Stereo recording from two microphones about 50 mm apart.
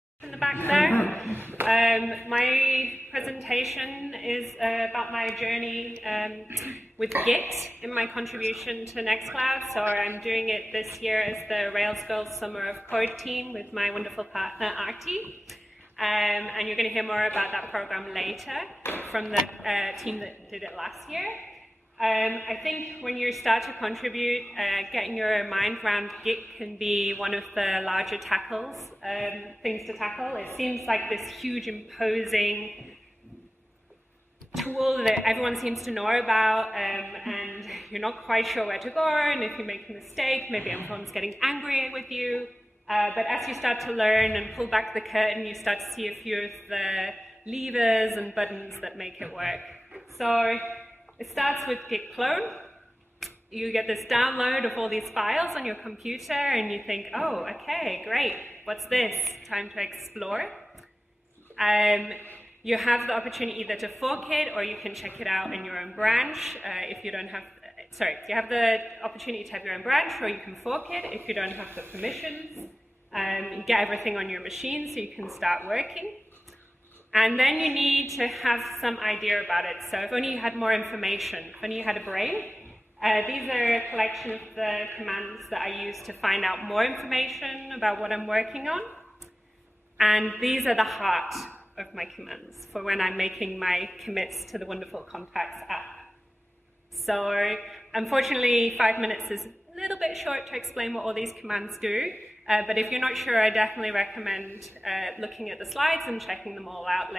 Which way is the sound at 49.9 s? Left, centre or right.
Centre.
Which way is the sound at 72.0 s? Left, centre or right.
Centre.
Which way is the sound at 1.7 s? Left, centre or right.
Centre.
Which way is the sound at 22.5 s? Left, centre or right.
Centre.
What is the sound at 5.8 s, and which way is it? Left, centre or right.
Mantra, centre.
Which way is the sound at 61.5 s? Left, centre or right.
Centre.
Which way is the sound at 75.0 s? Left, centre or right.
Centre.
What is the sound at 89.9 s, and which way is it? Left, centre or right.
A woman's voice, centre.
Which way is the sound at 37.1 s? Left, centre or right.
Centre.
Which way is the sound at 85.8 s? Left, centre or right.
Centre.